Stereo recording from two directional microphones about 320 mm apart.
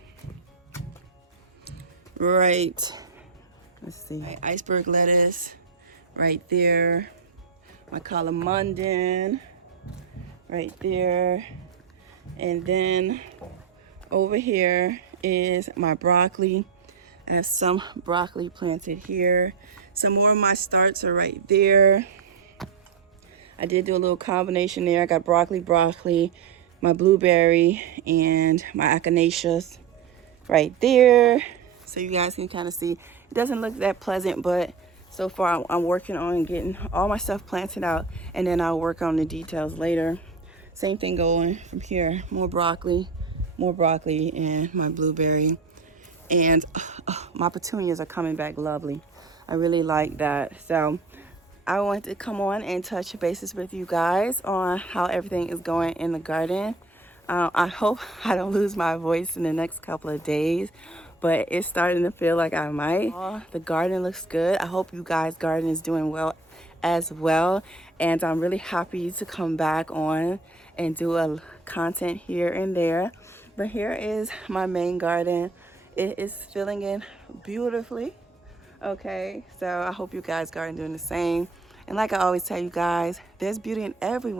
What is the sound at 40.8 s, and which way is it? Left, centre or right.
Speech, centre.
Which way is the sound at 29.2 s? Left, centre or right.
Centre.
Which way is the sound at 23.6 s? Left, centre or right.
Centre.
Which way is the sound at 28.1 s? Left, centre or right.
Right.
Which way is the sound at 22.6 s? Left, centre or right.
Centre.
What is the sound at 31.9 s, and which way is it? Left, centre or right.
Speech, right.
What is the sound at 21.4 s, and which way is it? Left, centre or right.
Speech, right.